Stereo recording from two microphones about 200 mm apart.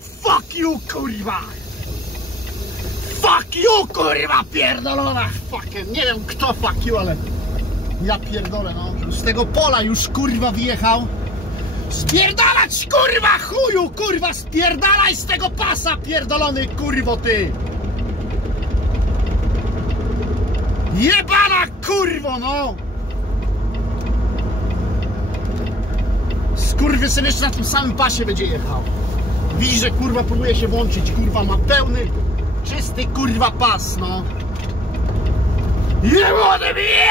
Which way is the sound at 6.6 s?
15° left (ahead or behind).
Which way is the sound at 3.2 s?
10° left (ahead or behind).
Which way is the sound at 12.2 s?
35° left (ahead or behind).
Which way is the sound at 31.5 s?
10° left (ahead or behind).